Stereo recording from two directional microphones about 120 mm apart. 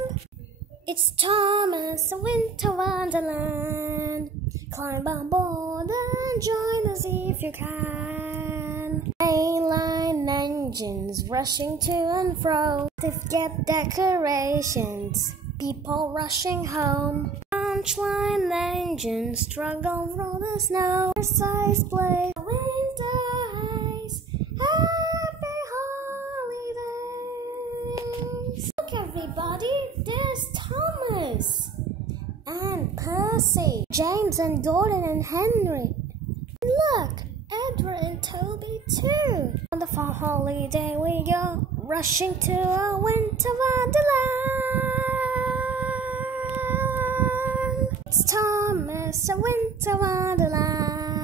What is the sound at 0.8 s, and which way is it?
Female singing, 45° right (ahead or behind).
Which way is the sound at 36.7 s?
35° right (ahead or behind).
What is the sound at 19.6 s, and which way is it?
Female singing, 15° right (ahead or behind).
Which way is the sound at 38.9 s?
35° right (ahead or behind).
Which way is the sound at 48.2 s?
25° right (ahead or behind).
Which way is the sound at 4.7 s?
25° right (ahead or behind).